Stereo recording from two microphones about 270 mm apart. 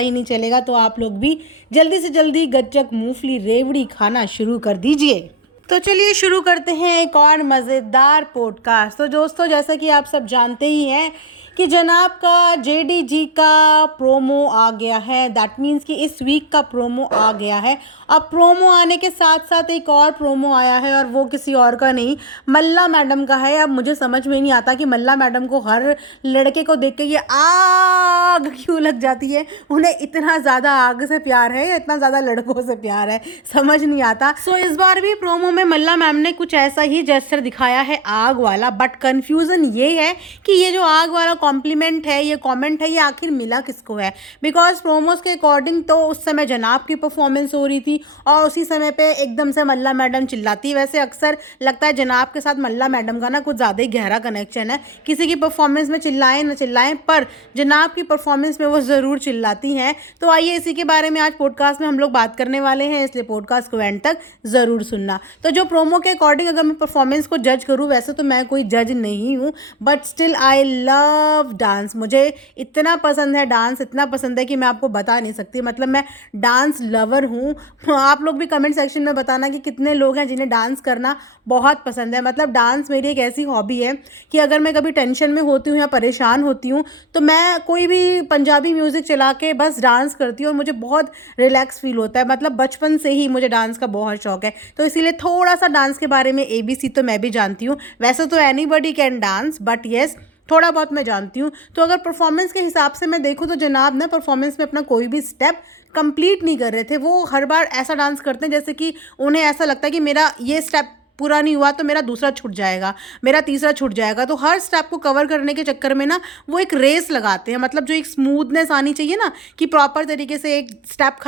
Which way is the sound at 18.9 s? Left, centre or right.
Left.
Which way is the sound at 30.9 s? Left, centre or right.
Centre.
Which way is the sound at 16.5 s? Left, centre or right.
Centre.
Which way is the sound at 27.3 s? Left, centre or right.
Centre.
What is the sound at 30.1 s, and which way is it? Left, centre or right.
Speech, centre.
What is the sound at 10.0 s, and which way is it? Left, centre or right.
Speech, left.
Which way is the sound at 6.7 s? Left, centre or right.
Left.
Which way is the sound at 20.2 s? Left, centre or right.
Left.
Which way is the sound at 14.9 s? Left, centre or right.
Centre.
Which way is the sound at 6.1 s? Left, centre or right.
Centre.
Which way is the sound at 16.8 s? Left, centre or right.
Left.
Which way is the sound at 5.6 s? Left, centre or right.
Centre.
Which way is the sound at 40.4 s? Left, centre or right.
Centre.